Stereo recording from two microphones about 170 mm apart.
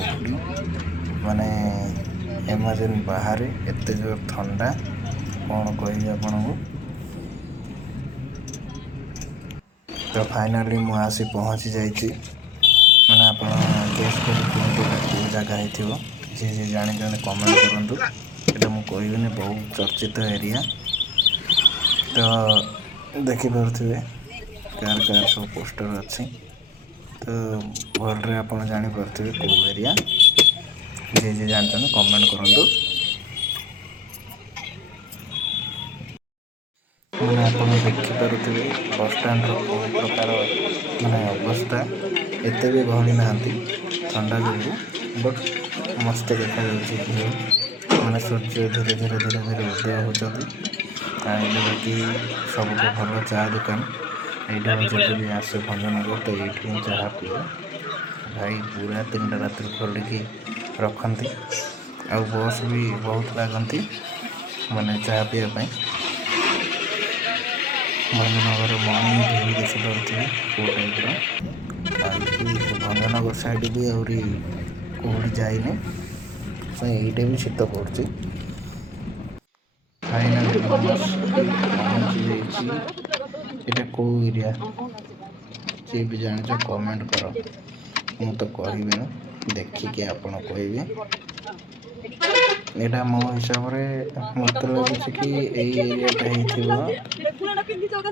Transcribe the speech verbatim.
ମାନେ ଏମାଜନ୍ ବାହାରେ ଏତେ ଜୋର ଥଣ୍ଡା କ'ଣ କହିବି ଆପଣଙ୍କୁ। ତ ଫାଇନାଲି ମୁଁ ଆସି ପହଞ୍ଚି ଯାଇଛି। ମାନେ ଆପଣ ଗେସ୍ କରି କୁହନ୍ତୁ ଏଇଟା କେଉଁ ଜାଗା ହେଇଥିବ, ଯିଏ ଯିଏ ଜାଣିଛନ୍ତି କମେଣ୍ଟ କରନ୍ତୁ। ଏଇଟା ମୁଁ କହିବିନି, ବହୁତ ଚର୍ଚ୍ଚିତ ଏରିଆ। ତ ଦେଖିପାରୁଥିବେ କାର କାର ସବୁ ପୋଷ୍ଟର ଅଛି। ତ ଭଲରେ ଆପଣ ଜାଣିପାରୁଥିବେ କେଉଁ ଏରିଆ, ଯିଏ ଯିଏ ଜାଣିଛନ୍ତି କମେଣ୍ଟ କରନ୍ତୁ। ମାନେ ଆପଣ ଦେଖିପାରୁଥିବେ ବସଷ୍ଟାଣ୍ଡର କେଉଁ ପ୍ରକାର ମାନେ ଅବସ୍ଥା। ଏତେ ବି ଗହଳି ନାହାନ୍ତି ଥଣ୍ଡା ଯୋଗୁଁ, ବଟ୍ ମସ୍ତ ଦେଖାଯାଉଛି ଭିଉ। ମାନେ ସୂର୍ଯ୍ୟ ଧୀରେ ଧୀରେ ଧୀରେ ଧୀରେ ଉଦୟ ହେଉଛନ୍ତି। ତାହେଲେ ବାକି ସବୁଠୁ ଭଲ ଚା ଦୋକାନ ଏଇଟା। ମୁଁ ଯେବେ ବି ଆସେ ଭଞ୍ଜନଗର ତ ଏଇଠି ହିଁ ଚାହା ପିଏ। ଭାଇ ପୁରା ତିନିଟା ରାତିରୁ ଖୋଲିକି ରଖନ୍ତି, ଆଉ ବସ୍ ବି ବହୁତ ଲାଗନ୍ତି ମାନେ ଚାହା ପିଇବା ପାଇଁ। ଭଞ୍ଜନଗର ମର୍ଣ୍ଣିଂ ଭିଉ ଦେଖିପାରୁଥିବେ କେଉଁ ଟାଇପ୍ର। ବାକି ଭଞ୍ଜନଗର ସାଇଡ଼୍ ବି ଆହୁରି କେଉଁଠି ଯାଇନି, ଏଇଟା ବି ଶୀତ ପଡ଼ୁଛି। ଫାଇନାଲି ପହଞ୍ଚି ଯାଇଛି। ଏଇଟା କେଉଁ ଏରିଆ ଯିଏ ବି ଜାଣିଛ କମେଣ୍ଟ କର। ମୁଁ ତ କହିବିନି, ଦେଖିକି ଆପଣ କହିବେ। ଏଇଟା ମୋ ହିସାବରେ ମୋତେ ଲାଗୁଛି କି ଏଇ ଏରିଆଟା ହେଇଥିବ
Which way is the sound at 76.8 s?
20° right (ahead or behind).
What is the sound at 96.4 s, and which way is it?
Speech, 30° right (ahead or behind).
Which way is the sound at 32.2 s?
15° right (ahead or behind).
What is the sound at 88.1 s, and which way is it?
Speech, 10° right (ahead or behind).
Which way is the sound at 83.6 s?
10° right (ahead or behind).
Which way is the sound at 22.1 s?
20° right (ahead or behind).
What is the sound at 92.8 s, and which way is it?
Speech, 10° right (ahead or behind).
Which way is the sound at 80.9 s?
10° right (ahead or behind).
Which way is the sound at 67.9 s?
60° right (ahead or behind).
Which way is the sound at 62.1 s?
15° right (ahead or behind).